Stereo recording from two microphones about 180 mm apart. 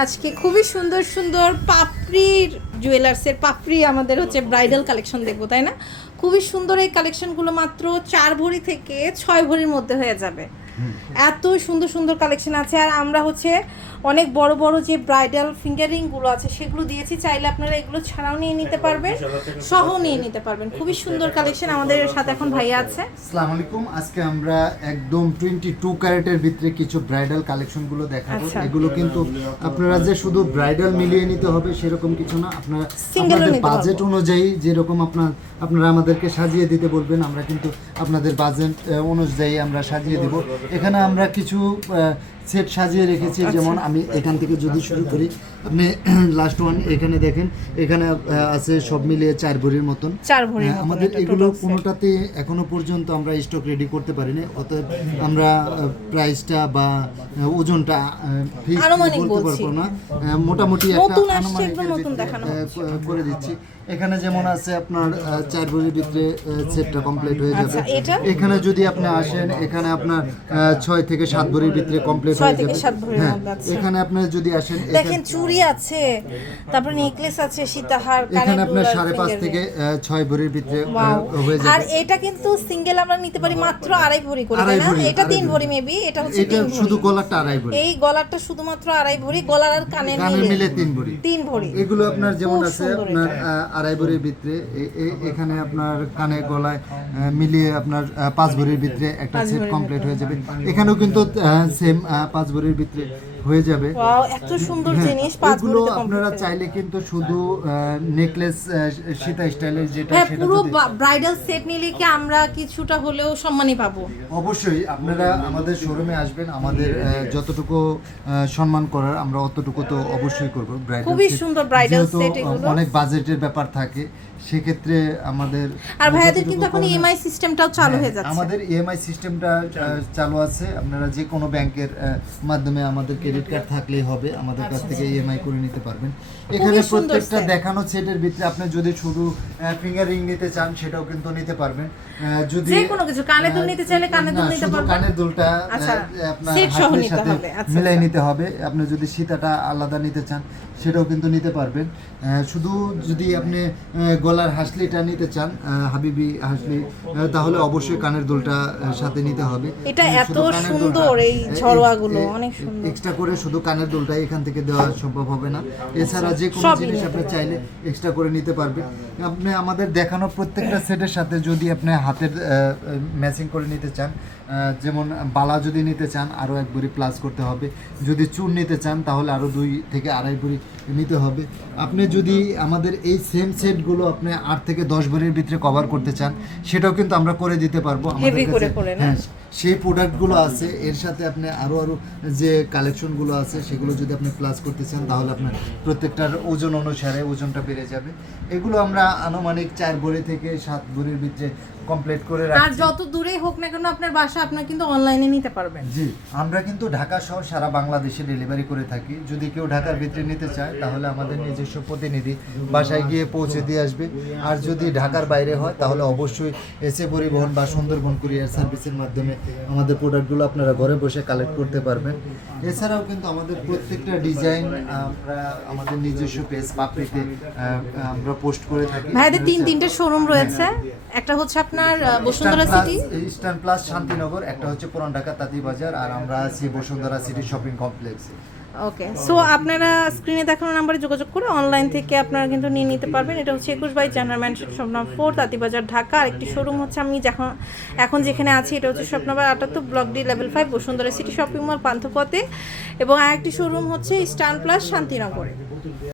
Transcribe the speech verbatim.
আজকে খুবই সুন্দর সুন্দর পাপড়ির জুয়েলার্সের পাপড়ি আমাদের হচ্ছে ব্রাইডাল কালেকশন দেখবো, তাই না? খুবই সুন্দর এই কালেকশনগুলো মাত্র চার ভরি থেকে ছয় ভরির মধ্যে হয়ে যাবে। এত সুন্দর সুন্দর কালেকশন আছে। আর আমরা হচ্ছে অনেক বড় বড় যে ব্রাইডাল ফিঙ্গারিংগুলো আছে সেগুলো দিয়েছি, চাইলে আপনারা এগুলো ছাড়াও নিয়ে নিতে পারবেন, সহ নিয়ে নিতে পারবেন। খুবই সুন্দর কালেকশন। আমাদের সাথে এখন ভাইয়া আছে। আসসালামু আলাইকুম। আজকে আমরা একদম বাহাত্তর ক্যারেটের ভিতরে কিছু ব্রাইডাল কালেকশনগুলো দেখাবো। এগুলো কিন্তু আপনারা যে শুধু ব্রাইডাল মিলিয়ে নিতে হবে সেরকম কিছু না, আপনারা আপনাদের বাজেট অনুযায়ী যেরকম আপনার আপনারা আমাদেরকে সাজিয়ে দিতে বলবেন, আমরা কিন্তু আপনাদের বাজেট অনুযায়ী আমরা সাজিয়ে দেব। এখানে আমরা কিছু সেট সাজিয়ে রেখেছি, যেমন আমি এখান থেকে যদি শুরু করি, আপনি লাস্ট ওয়ান এখানে দেখেন, এখানে আছে সব মিলিয়ে চার ভরির মতন। আমাদের এগুলো কোনোটাতে এখনো পর্যন্ত আমরা স্টক রেডি করতে পারিনি, অতএব আমরা প্রাইসটা বা ওজনটা ফিক্স বলতে পারবো না, মোটামুটি একটা আনুমানিক করে দিচ্ছি। এখানে যেমন আছে আপনার চার ভরির ভিতরে সেটটা কমপ্লিট হয়ে যাবে। এখানে যদি আপনি আসেন, এখানে আপনার ছয় থেকে সাত ভরির ভিতরে কমপ্লিট হয়ে যাবে। হ্যাঁ, এখানে আপনি যদি আসেন, দেখেন চুড়ি আছে, তারপর নেকলেস আছে, সীতাহার, এখানে আপনার সাড়ে পাঁচ থেকে ছয় ভরির ভিতরে হয়ে যাবে। আর এটা কিন্তু সিঙ্গেল আমরা নিতে পারি মাত্র আড়াই ভরি করে, না? এটা তিন ভরি মেবি, এটা হচ্ছে তিন ভরি। শুধু গলাটা আড়াই ভরি, এই গলাটা শুধুমাত্র আড়াই ভরি, গলার আর কানের মিলে তিন ভরি। তিন ভরি এগুলো আপনার যেমন আছে আপনার আড়াই ভরির ভিতরে, এখানে আপনার কানে গলায় মিলিয়ে আপনার পাঁচ ভরির ভিতরে একটা সেট কমপ্লিট হয়ে যাবে। এখানেও কিন্তু সেম পাঁচ ভরির ভিতরে হয়ে যাবে। এত সুন্দর জিনিস। এগুলো আপনারা চাইলে কিন্তু শুধু নেকলেস সীতা স্টাইলের যেটা, সেটা পুরো ব্রাইডাল সেট নিলে কি আমরা কিছুটা হলেও সম্মানই পাবো? অবশ্যই আপনারা আমাদের শোরুমে আসবেন, আমাদের যতটুকু সম্মান করার আমরা অতটুকু তো অবশ্যই করব। ব্রাইডাল খুবই সুন্দর ব্রাইডাল সেট, এগুলো অনেক বাজেটের ব্যাপার থাকে, সেক্ষেত্রে আমাদের আর ভাইয়াদের কিন্তু এখন ইএমআই সিস্টেমটাও চালু হয়ে যাচ্ছে। আমাদের ইএমআই সিস্টেমটা চালু আছে, আপনারা যে কোনো ব্যাংকের মাধ্যমে আমাদের ক্রেডিট কার্ড থাকলেই হবে, আমাদের কাছ থেকে ইএমআই করে নিতে পারবেন। এখানে প্রত্যেকটা দেখানো সেটের ভিতরে আপনি যদি শুধু ফিঙ্গারিং নিতে চান সেটাও কিন্তু নিতে পারবেন, যদি যে কোনো কিছু কানে দুল নিতে চাইলে কানে দুল নিতে পারবেন। কানে দুলটা আপনার হাতের সাথে মিলাই নিতে হবে। আপনি যদি সীতাটা আলাদা নিতে চান সেটাও কিন্তু নিতে পারবেন। শুধু যদি আপনি গলার হাসলিটা নিতে চান, হাবিবি হাসলি, তাহলে অবশ্যই কানের দুলটা সাথে নিতে হবে। এটা এত সুন্দর, এই ঝরোয়াগুলো অনেক সুন্দর। এক্সট্রা করে শুধু কানের দুলটা এখান থেকে দেওয়া সম্ভব হবে না, এছাড়া যে কোনো জিনিস আপনি চাইলে এক্সট্রা করে নিতে পারবেন। আপনি আমাদের দেখানো প্রত্যেকটা সেটের সাথে যদি আপনি হাতের ম্যাচিং করে নিতে চান, যেমন বালা যদি নিতে চান আরও এক ভরি প্লাস করতে হবে, যদি চুন নিতে চান তাহলে আরও দুই থেকে আড়াই ভরি নিতে হবে। আপনি যদি আমাদের এই সেম সেটগুলো আপনি আট থেকে দশ ভরির ভিতরে কভার করতে চান সেটাও কিন্তু আমরা করে দিতে পারবো। আমাদের কাছে হ্যাঁ সেই প্রোডাক্টগুলো আছে, এর সাথে আপনি আরও আরও যে কালেকশনগুলো আছে সেগুলো যদি আপনি প্লাস করতে চান তাহলে আপনার প্রত্যেকটার ওজন অনুসারে ওজনটা বেড়ে যাবে। এগুলো আমরা আনুমানিক চার ভরি থেকে সাত ভরির ভিতরে কমপ্লিট করে রাখছি। আর যত দূরেই হোক না কেন আপনার বাসা, আপনারা কিন্তু অনলাইনে নিতে পারবেন। জি, আমরা কিন্তু ঢাকা সহ সারা বাংলাদেশে ডেলিভারি করে থাকি। যদি কেউ ঢাকার ভিতরে নিতে চায় তাহলে আমাদের নিজস্ব প্রতিনিধি বাসায় গিয়ে পৌঁছে দিয়ে আসবে। আর যদি ঢাকার বাইরে হয় তাহলে অবশ্যই এসে পরিবহন বা সুন্দরবন কুরিয়ার সার্ভিসের মাধ্যমে আমাদের প্রোডাক্টগুলো আপনারা ঘরে বসে কালেক্ট করতে পারবেন। এছাড়াও কিন্তু আমাদের প্রত্যেকটা ডিজাইন আমরা আমাদের নিজস্ব পেজ পাপড়িতে আমরা পোস্ট করে থাকি। ভাইদের তিন তিনটে শোরুম রয়েছে, একটা হচ্ছে আপনার Bashundhara city, eastern plus Shantinagar, একটা হচ্ছে পুরান ঢাকা তাঁতিবাজার, আর আমরা আছি বসুন্ধরা সিটি শপিং কমপ্লেক্সে। ওকে, সো আপনারা স্ক্রিনে দেখানো নাম্বারে যোগাযোগ করে অনলাইন থেকে আপনারা কিন্তু নিয়ে নিতে পারবেন। এটা হচ্ছে একুশ বাইশ জানুয়ারি ম্যানশন স্বপ্না ফোর তাঁতিবাজার ঢাকা। আরেকটি শোরুম হচ্ছে আমি যখন এখন যেখানে আছি এটা হচ্ছে স্বপ্নবার আটাত্তর block D level five Bashundhara city shopping mall পান্থপথে, এবং আরেকটি শোরুম হচ্ছে ইস্টার্ন প্লাস শান্তিনগরে।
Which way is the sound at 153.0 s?
40° left (ahead or behind).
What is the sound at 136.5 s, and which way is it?
Speech, 25° left (ahead or behind).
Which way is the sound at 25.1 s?
10° right (ahead or behind).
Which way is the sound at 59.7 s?
40° left (ahead or behind).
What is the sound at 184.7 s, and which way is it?
Speech, 5° left (ahead or behind).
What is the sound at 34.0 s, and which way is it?
A man's voice, centre (ahead or behind).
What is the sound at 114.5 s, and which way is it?
A man's voice, 10° left (ahead or behind).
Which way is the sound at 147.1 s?
20° left (ahead or behind).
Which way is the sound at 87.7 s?
15° left (ahead or behind).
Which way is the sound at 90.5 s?
5° left (ahead or behind).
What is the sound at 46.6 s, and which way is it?
A man's voice, 30° left (ahead or behind).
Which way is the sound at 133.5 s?
45° left (ahead or behind).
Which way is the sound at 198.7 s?
Centre (ahead or behind).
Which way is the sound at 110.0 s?
30° left (ahead or behind).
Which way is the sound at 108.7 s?
5° left (ahead or behind).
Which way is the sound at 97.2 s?
15° right (ahead or behind).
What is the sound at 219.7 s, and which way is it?
A man's voice, 40° left (ahead or behind).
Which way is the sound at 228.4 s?
5° left (ahead or behind).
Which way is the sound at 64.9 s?
20° left (ahead or behind).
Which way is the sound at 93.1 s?
10° left (ahead or behind).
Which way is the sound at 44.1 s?
25° left (ahead or behind).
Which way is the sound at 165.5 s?
5° left (ahead or behind).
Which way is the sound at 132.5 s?
25° left (ahead or behind).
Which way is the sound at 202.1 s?
10° left (ahead or behind).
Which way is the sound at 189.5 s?
55° left (ahead or behind).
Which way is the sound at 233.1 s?
10° left (ahead or behind).